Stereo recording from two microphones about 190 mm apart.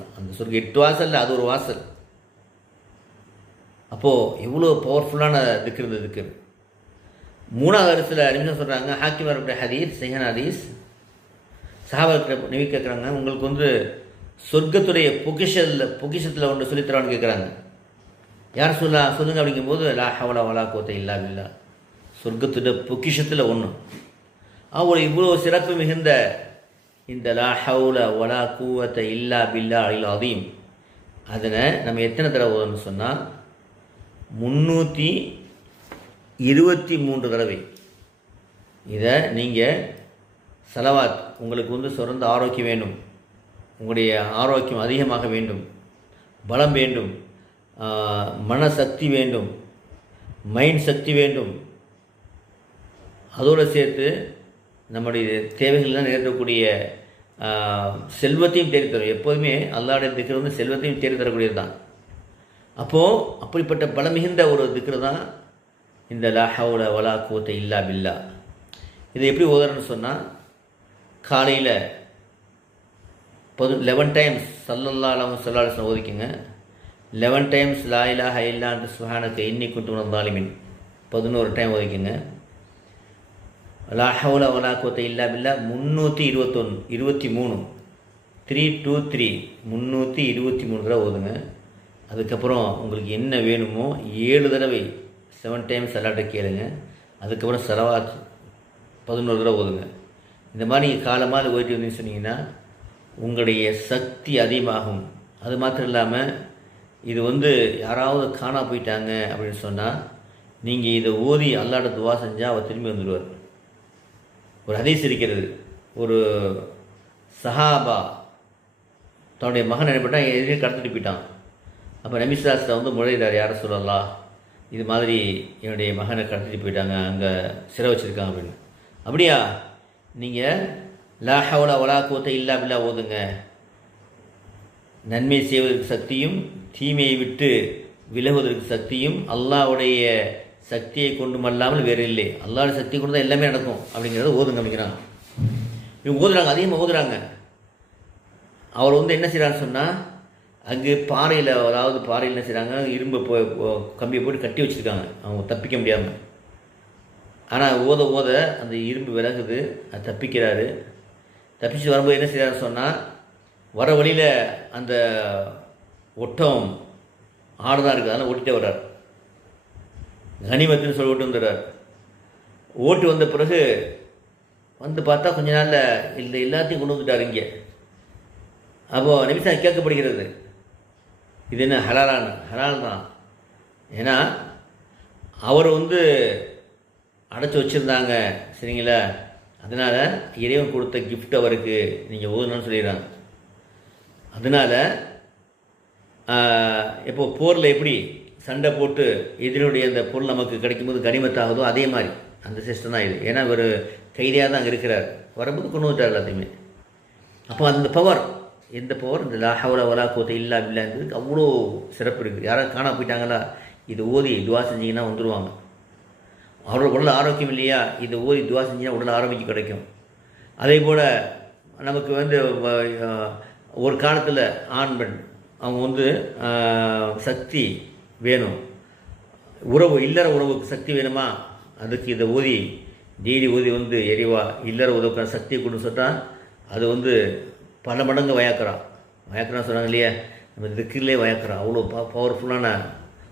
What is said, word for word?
அந்த சொர்க்கம் எட்டு வாசல், அது ஒரு வாசல். அப்போது எவ்வளோ பவர்ஃபுல்லான திக்ர் திக்ர். மூணாவது இடத்துல நிமிஷம் சொல்கிறாங்க, ஹாக்கிம் வரப்பட்ட ஹதீஸ், சஹீஹ் ஹதீஸ். சஹாபாக்கள் நபி கேட்குறாங்க, உங்களுக்கு வந்து சொர்க்கத்துடைய பொக்கிஷத்தில் பொக்கிஷத்தில் ஒன்று சொல்லித்தரான்னு கேட்குறாங்க. யார் சொல்ல சொல்லுங்க அப்படிங்கும்போது, லா ஹவ்ல வலா குவத்த இல்லா பில்லாஹ், சொர்க்கத்துடைய பொக்கிஷத்தில் ஒன்று. அவளை இவ்வளோ சிறப்பு மிகுந்த இந்த லா ஹவ்ல வலா குவத்த இல்லா பில்லாஹ் அல் அதீம், அதனை நம்ம எத்தனை தடவை ஓதணும்னு சொன்னால் முந்நூற்றி இருபத்தி மூன்று தடவை. இதை நீங்கள் சலவாத், உங்களுக்கு வந்து சிறந்த ஆரோக்கியம் வேண்டும், உங்களுடைய ஆரோக்கியம் அதிகமாக வேண்டும், பலம் வேண்டும், மனசக்தி வேண்டும், மைண்ட் சக்தி வேண்டும், அதோடு சேர்த்து நம்முடைய தேவைகள்லாம் நிறைவேற்றக்கூடிய செல்வத்தையும் தேடித்தரும். எப்போதுமே அல்லாஹ்வுடைய திக்ர் வந்து செல்வத்தையும் தேடி தரக்கூடியது தான். அப்போது அப்படிப்பட்ட பலம் மிகுந்த ஒரு திக்ர் தான் இந்த லா ஹவ்ல வலா குவத்த இல்லா பில்லாஹ். இதை எப்படி ஓதுறன்னு சொன்னால், காலையில் பது லெவன் டைம்ஸ் ஸல்லல்லாஹு அலைஹி வஸல்லம் ஓதிக்குங்க. லெவன் டைம்ஸ் லா இலாஹ இல்லா அன்த சுப்ஹானக இன்னி குன்து மினல் ஸாலிமீன் பதினோரு டைம் ஓதிக்குங்க. லா ஹவ்ல வலா குவத்த இல்லா பில்லாஹ் முந்நூற்றி இருபத்தொன்று இருபத்தி மூணு த்ரீ டூ த்ரீ முந்நூற்றி இருபத்தி மூணு தடவை ஓதுங்க. அதுக்கப்புறம் உங்களுக்கு என்ன வேணுமோ ஏழு தடவை செவன் டைம்ஸ் அல்லாட்ட கேளுங்க. அதுக்கப்புறம் ஸலவாத் பதினோரு தடவை ஓதுங்க. இந்த மாதிரி நீங்கள் காலமாக ஓய்ட்டு வந்து சொன்னீங்கன்னா உங்களுடைய சக்தி அதிகமாகும். அது மாத்திரம் இல்லாமல் இது வந்து யாராவது காணா போயிட்டாங்க அப்படின்னு சொன்னால் நீங்கள் இதை ஓதி அல்லாஹ்ட்ட துவா செஞ்சால் அவர் திரும்பி வந்துடுவார். ஒரு ஹதீஸ் இருக்கிறது, ஒரு சஹாபா தன்னுடைய மகன் நினைப்பட்டான், எதிரே கடத்திட்டு போயிட்டான். அப்போ நபி ஸல்லல்லாஹு அலைஹி வஸல்லம் வந்து முறையிடார், யார சொல்லலாம், இது மாதிரி என்னுடைய மகனை கடத்திட்டு போயிட்டாங்க, அங்கே சிறை வச்சுருக்காங்க அப்படின்னு. அப்படியா, நீங்கள் லா ஹவ்ல வலா குவத்த இல்லா பில்லாஹ் ஓதுங்க. நன்மை செய்வதற்கு சக்தியும் தீமையை விட்டு விலகுவதற்கு சக்தியும் அல்லாஹ்வுடைய சக்தியை கொண்டுமல்லாமல் வேறு இல்லை. அல்லாஹ்வுடைய சக்தி கொண்டு தான் எல்லாமே நடக்கும் அப்படிங்கிறத ஓதுங்க அப்படிங்கிறாங்க. இவங்க ஓதுறாங்க, அதிகமாக ஓதுறாங்க. அவர் வந்து என்ன செய்கிறான்னு சொன்னால், அங்கே பாறையில், அதாவது பாறையில் என்ன செய்கிறாங்க, இரும்பு போ கம்பியை போட்டு கட்டி வச்சுருக்காங்க, அவங்க தப்பிக்க முடியாமல். ஆனால் ஓத ஓத அந்த இரும்பு விலகுது, அது தப்பிக்கிறாரு. தப்பிச்சு வரும்போது என்ன செய்கிறாருன்னு சொன்னால், வர வழியில் அந்த ஒட்டம் ஆடுதான் இருக்குது, அதனால் ஓட்டிகிட்டே வர்றார். கனிமத்துன்னு சொல்லி ஓட்டு வந்துடுறார். ஓட்டு வந்த பிறகு வந்து பார்த்தா கொஞ்ச நாளில் இல்லை எல்லாத்தையும் கொண்டு வந்துட்டார் இங்கே. அப்போது நிமிஷம் கேட்கப்படுகிறது, இது என்ன ஹலாலான்னு? ஹலால் தான். ஏன்னா அவர் வந்து அடைச்சி வச்சுருந்தாங்க, சரிங்களா? அதனால் இறைவன் கொடுத்த கிஃப்ட் அவருக்கு நீங்கள் ஓதுனான்னு சொல்லிடுறாங்க. அதனால் இப்போ போரில் எப்படி சண்டை போட்டு எதிரினுடைய அந்த பொருள் நமக்கு கிடைக்கும்போது கனிமத்தாகுதோ, அதே மாதிரி அந்த சிஸ்டம் தான் இது. ஏன்னா ஒரு கைதியாக தான் அங்கே இருக்கிறார், வரும்போது கொண்டு வந்துட்டார் எல்லாத்தையுமே. அப்போ அந்த பவர், எந்த பவர், இந்த லா ஹவ்ல வலா குவத்த இல்லா பில்லாஹ்ன்றதுக்கு அவ்வளோ சிறப்பு இருக்குது. யாராவது காணா போயிட்டாங்களா, இது ஓதி துவா செஞ்சிங்கன்னா வந்துடுவாங்க. அவரோட உடல் ஆரோக்கியம் இல்லையா, இதை ஓதி துவா செஞ்சிங்கன்னா உடல் ஆரோக்கியம் கிடைக்கும். அதே போல் நமக்கு வந்து ஒரு காலத்தில் ஆண் பெண் அவங்க வந்து சக்தி வேணும், உறவு இல்லற உறவுக்கு சக்தி வேணுமா, அதுக்கு இதை ஓதி டெய்லி ஓதி வந்து எரிவா இல்லற உறவுக்கான சக்தியை கொண்டு சொன்னால் அது வந்து பல மடங்கு வயாக்கிறா வயாக்கிறான்னு சொன்னாங்க இல்லையா, நம்ம திக்கிலே வயாக்கிறா. அவ்வளோ ப பவர்ஃபுல்லான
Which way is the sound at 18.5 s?
5° left (ahead or behind).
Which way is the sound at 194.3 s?
10° left (ahead or behind).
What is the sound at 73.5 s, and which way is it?
A man's voice, 5° left (ahead or behind).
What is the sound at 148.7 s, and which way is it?
A man's voice, 10° left (ahead or behind).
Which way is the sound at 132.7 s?
5° left (ahead or behind).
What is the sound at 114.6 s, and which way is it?
A man's voice, 5° left (ahead or behind).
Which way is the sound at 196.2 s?
10° left (ahead or behind).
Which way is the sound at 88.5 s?
10° left (ahead or behind).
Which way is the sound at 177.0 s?
10° left (ahead or behind).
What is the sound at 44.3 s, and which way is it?
A man's voice, 10° left (ahead or behind).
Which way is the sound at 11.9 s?
5° left (ahead or behind).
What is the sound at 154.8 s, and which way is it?
Speech, 10° left (ahead or behind).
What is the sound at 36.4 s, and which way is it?
A man's voice, 15° left (ahead or behind).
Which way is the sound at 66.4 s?
10° left (ahead or behind).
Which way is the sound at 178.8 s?
10° left (ahead or behind).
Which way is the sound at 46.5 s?
10° left (ahead or behind).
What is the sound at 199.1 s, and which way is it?
A man's voice, 10° left (ahead or behind).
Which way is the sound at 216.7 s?
10° left (ahead or behind).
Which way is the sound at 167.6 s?
10° left (ahead or behind).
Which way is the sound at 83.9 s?
10° left (ahead or behind).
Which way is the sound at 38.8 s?
10° left (ahead or behind).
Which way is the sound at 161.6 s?
10° left (ahead or behind).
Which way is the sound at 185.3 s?
10° left (ahead or behind).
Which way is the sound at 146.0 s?
5° left (ahead or behind).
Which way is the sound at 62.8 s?
5° left (ahead or behind).